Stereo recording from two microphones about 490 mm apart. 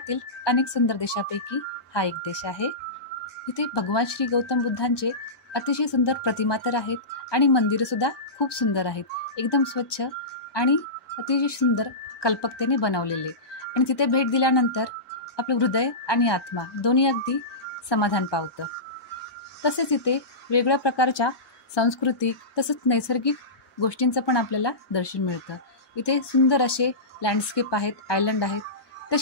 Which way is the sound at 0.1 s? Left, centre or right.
Left.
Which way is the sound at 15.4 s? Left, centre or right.
Left.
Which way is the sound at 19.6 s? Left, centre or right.
Left.